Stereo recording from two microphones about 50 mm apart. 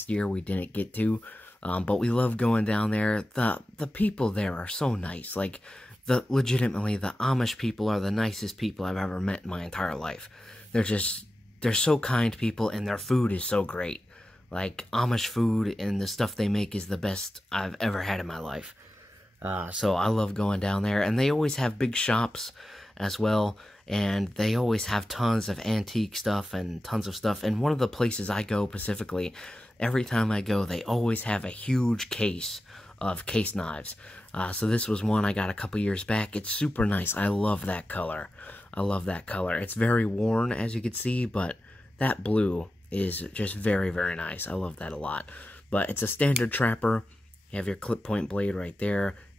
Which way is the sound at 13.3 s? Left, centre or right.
Left.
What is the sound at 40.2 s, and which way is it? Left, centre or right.
Speech, centre.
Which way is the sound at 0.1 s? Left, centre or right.
Centre.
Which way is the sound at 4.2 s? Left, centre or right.
Centre.